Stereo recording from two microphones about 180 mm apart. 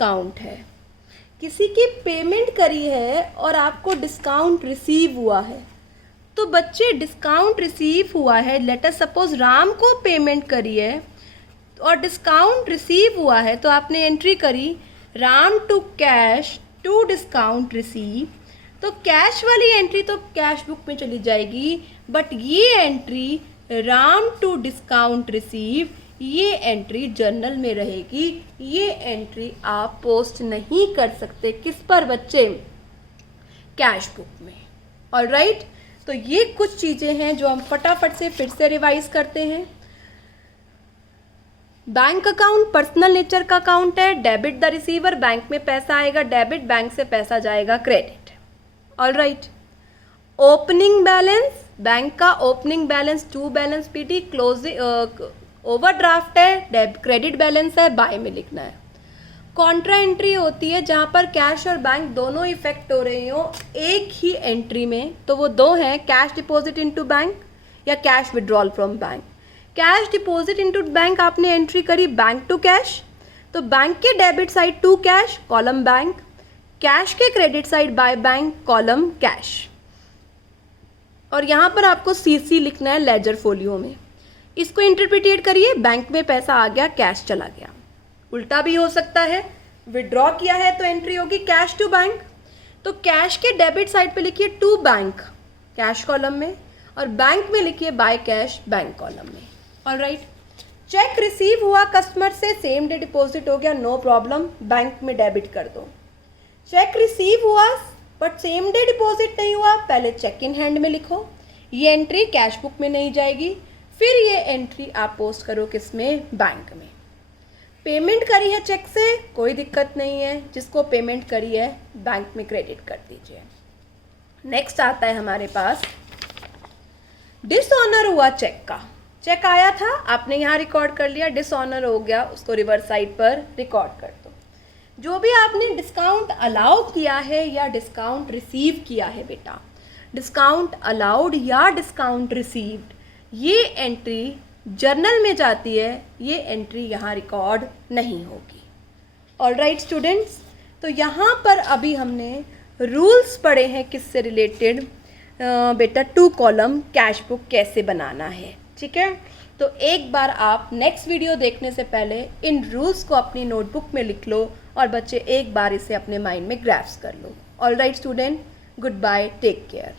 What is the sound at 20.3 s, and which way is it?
A woman's voice, 25° left (ahead or behind).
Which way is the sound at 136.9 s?
15° right (ahead or behind).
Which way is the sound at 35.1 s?
20° left (ahead or behind).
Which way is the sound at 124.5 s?
10° left (ahead or behind).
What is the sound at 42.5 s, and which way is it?
A woman's voice, 20° left (ahead or behind).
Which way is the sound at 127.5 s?
20° left (ahead or behind).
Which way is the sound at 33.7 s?
10° left (ahead or behind).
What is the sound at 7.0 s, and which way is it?
A woman's voice, 50° left (ahead or behind).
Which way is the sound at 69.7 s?
5° left (ahead or behind).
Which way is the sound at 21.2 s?
25° left (ahead or behind).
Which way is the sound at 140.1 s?
15° left (ahead or behind).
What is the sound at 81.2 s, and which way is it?
A woman's voice, 20° left (ahead or behind).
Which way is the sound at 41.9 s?
20° left (ahead or behind).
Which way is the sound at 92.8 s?
25° left (ahead or behind).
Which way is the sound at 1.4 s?
25° right (ahead or behind).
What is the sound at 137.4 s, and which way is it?
A woman's voice, 15° left (ahead or behind).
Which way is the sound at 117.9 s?
20° left (ahead or behind).